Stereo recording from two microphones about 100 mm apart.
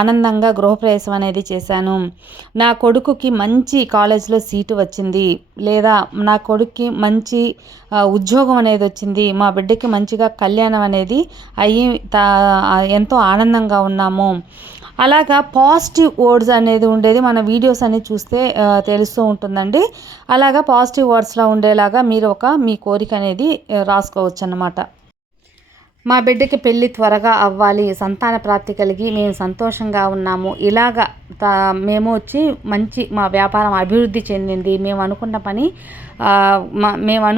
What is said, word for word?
ఆనందంగా గృహప్రవేశం అనేది చేశాను. నా కొడుకుకి మంచి కాలేజ్లో సీటు వచ్చింది, లేదా నా కొడుక్కి మంచి ఉద్యోగం అనేది వచ్చింది, మా బిడ్డకి మంచిగా కళ్యాణం అనేది అయ్యి ఎంతో ఆనందంగా ఉన్నాము. అలాగా పాజిటివ్ వర్డ్స్ అనేది ఉండేది. మన వీడియోస్ అనేది చూస్తే తెలుస్తూ ఉంటుందండి. అలాగా పాజిటివ్ వర్డ్స్లో ఉండేలాగా మీరు ఒక మీ కోరిక అనేది రాసుకోవచ్చు అన్నమాట. మా బిడ్డకి పెళ్ళి త్వరగా అవ్వాలి, సంతాన ప్రాప్తి కలిగి మేము సంతోషంగా ఉన్నాము. ఇలాగా మేము వచ్చి మంచి మా వ్యాపారం అభివృద్ధి చెందింది, మేము అనుకున్న పని మేము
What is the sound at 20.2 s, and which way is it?
Speech, 45° right (ahead or behind).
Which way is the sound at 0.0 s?
45° right (ahead or behind).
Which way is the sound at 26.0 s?
35° right (ahead or behind).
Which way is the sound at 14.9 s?
55° right (ahead or behind).